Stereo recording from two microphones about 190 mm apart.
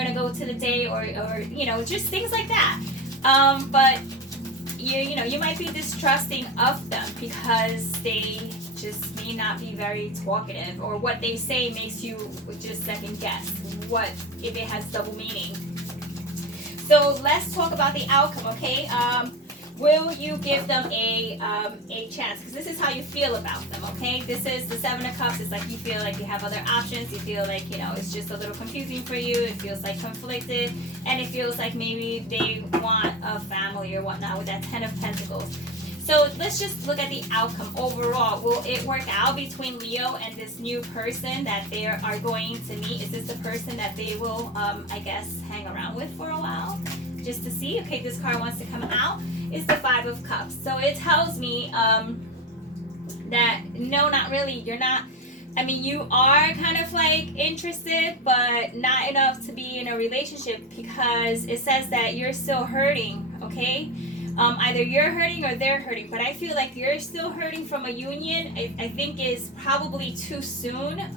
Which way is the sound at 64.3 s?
40° left (ahead or behind).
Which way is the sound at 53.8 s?
40° left (ahead or behind).